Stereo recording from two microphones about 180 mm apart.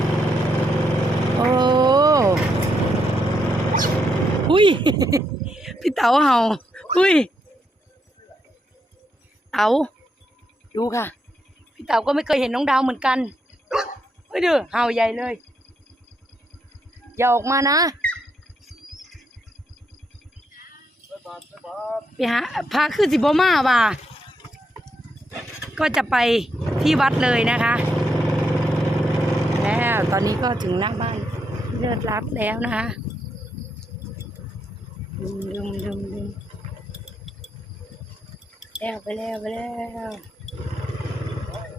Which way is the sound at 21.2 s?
Centre (ahead or behind).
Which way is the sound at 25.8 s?
5° right (ahead or behind).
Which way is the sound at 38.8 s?
5° left (ahead or behind).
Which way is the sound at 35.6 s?
Centre (ahead or behind).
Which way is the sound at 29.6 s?
10° right (ahead or behind).